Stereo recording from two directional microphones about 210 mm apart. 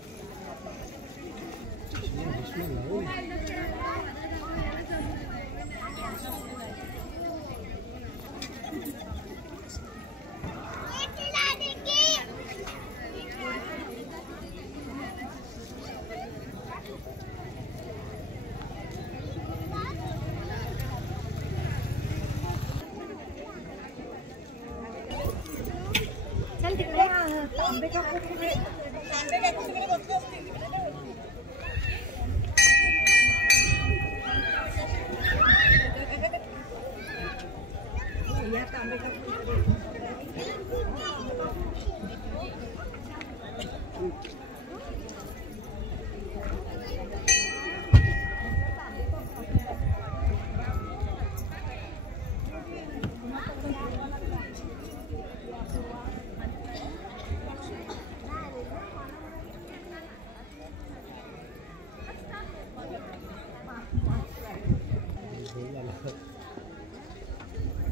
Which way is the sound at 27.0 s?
30° right (ahead or behind).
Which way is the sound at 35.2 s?
30° left (ahead or behind).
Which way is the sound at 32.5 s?
50° left (ahead or behind).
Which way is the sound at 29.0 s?
30° right (ahead or behind).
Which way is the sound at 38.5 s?
55° right (ahead or behind).